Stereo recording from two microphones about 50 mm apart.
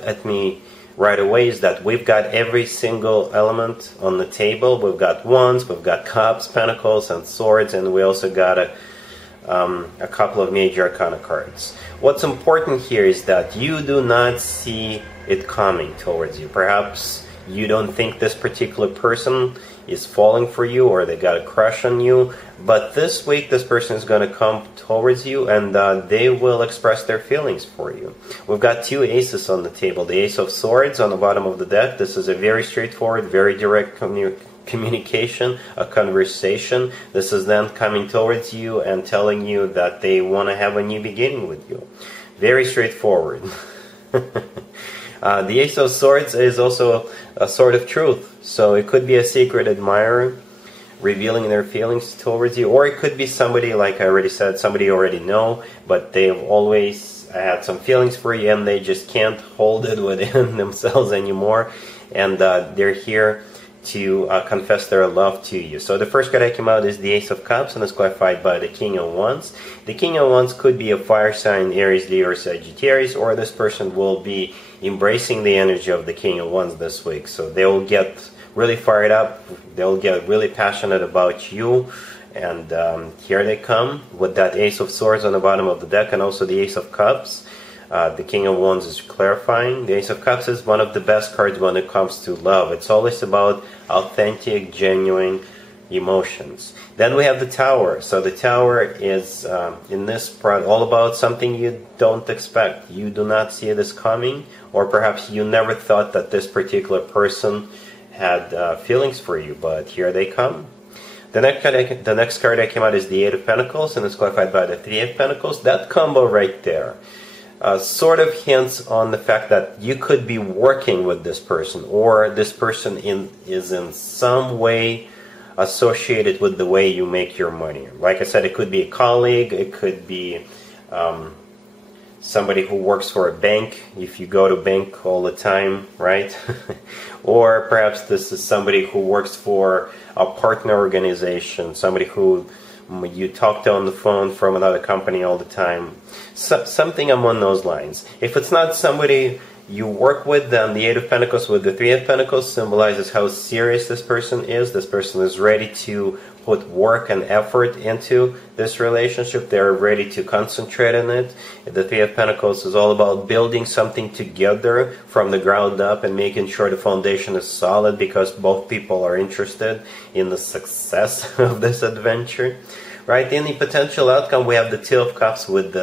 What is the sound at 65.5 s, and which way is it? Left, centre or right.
Speech, left.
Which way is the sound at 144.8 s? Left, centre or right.
Centre.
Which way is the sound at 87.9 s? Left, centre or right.
Left.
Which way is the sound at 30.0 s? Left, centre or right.
Left.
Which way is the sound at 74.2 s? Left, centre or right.
Left.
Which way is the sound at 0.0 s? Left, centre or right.
Left.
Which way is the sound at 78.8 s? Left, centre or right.
Left.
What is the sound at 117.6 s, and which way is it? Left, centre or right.
Speech, left.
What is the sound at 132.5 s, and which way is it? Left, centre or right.
Speech, centre.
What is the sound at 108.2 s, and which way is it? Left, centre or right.
Speech, centre.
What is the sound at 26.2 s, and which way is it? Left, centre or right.
Speech, centre.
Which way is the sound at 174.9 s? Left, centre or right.
Left.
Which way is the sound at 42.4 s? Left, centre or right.
Left.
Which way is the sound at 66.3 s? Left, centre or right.
Centre.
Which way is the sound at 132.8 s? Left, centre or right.
Centre.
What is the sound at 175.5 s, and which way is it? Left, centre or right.
Speech, left.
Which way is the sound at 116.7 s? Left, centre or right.
Centre.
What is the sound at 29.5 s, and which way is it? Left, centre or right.
Speech, centre.